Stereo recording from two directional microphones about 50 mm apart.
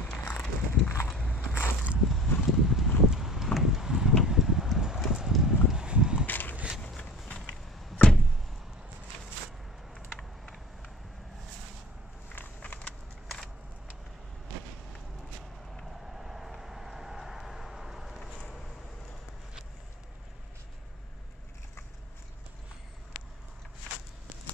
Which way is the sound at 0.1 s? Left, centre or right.
Left.